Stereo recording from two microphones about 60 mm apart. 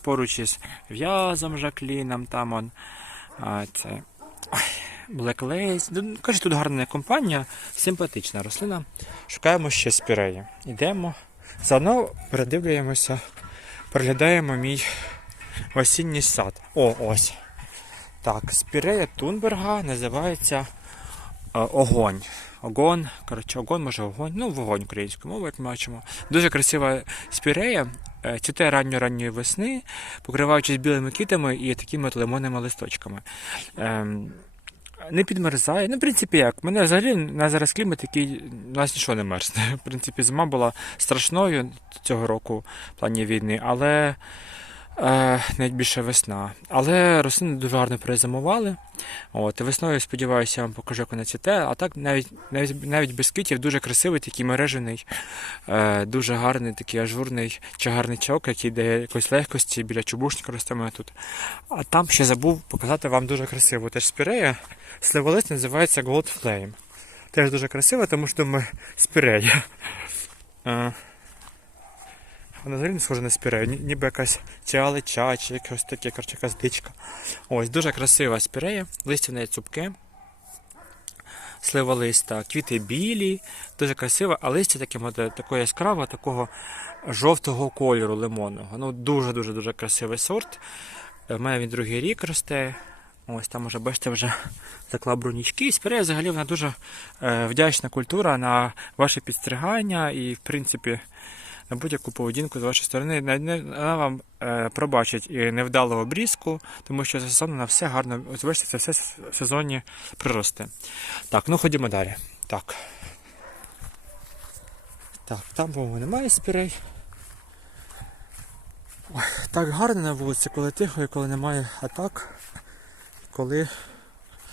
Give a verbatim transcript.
Поруч із В'язом Жакліном, там он, а, це, Black Lace. Кажуть, тут гарна компанія, симпатична рослина. Шукаємо ще спіреї. Йдемо. Заодно передивляємося, переглядаємо мій осінній сад. О, ось. Так, спірея Тунберга називається е, Огонь. Огонь, коротше, огонь, може огонь, ну, вогонь українською мовою, як ми бачимо. Дуже красива спірея, е, цвіте ранньої-ранньої весни, покриваючись білими квітами і такими от лимонними листочками. Е, Не підмерзає. Ну, в принципі, як. Мене взагалі на зараз клімат такий, у нас нічого не мерзне. В принципі, зима була страшною цього року в плані війни, але е, навіть більше весна. Але рослини дуже гарно перезимували. От, весною, сподіваюся, я вам покажу, як вона цвіте. А так, навіть, навіть, навіть без квітів, дуже красивий, такий мережений, е, дуже гарний, такий ажурний чагарничок, який дає якоїсь легкості, біля чубушника росте мене тут. А там ще забув показати вам дуже красиву теж спірея. Сливолист називається Gold Flame. Теж дуже красиво, тому що ми спірея. Вона взагалі не схожа на спірею, ніби якась чи алеча, чи якась таке, коротше, якась дичка. Ось, дуже красива спірея, листя в неї цупке, сливолиста, квіти білі, дуже красиво, а листя таке, такого яскравого, такого жовтого кольору лимонного. Ну, дуже-дуже-дуже красивий сорт. В мене він другий рік росте. Ось там уже, бачите, вже заклав брунічки. Спірея взагалі вона дуже е, вдячна культура на ваше підстригання і, в принципі, на будь-яку поведінку з вашої сторони. Вона вам е, пробачить і невдалу обрізку, тому що за сезон вона все гарно, ось бачите, це все в сезоні приросте. Так, ну ходімо далі. Так, так там, по-моєму, немає спірей. Ой, так гарно на вулиці, коли тихо і коли немає атак. Коли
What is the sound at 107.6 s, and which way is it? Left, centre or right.
Speech, right.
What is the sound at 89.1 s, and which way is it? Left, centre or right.
A man's voice, right.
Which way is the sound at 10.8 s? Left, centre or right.
Right.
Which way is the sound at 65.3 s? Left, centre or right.
Right.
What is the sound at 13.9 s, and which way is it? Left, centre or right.
Speech, centre.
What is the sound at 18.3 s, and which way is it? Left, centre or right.
Speech, right.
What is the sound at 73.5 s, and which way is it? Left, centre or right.
Speech, right.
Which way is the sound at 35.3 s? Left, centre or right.
Right.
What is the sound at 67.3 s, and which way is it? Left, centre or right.
Speech, right.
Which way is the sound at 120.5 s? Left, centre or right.
Right.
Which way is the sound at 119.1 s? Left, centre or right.
Right.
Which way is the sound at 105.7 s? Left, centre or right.
Centre.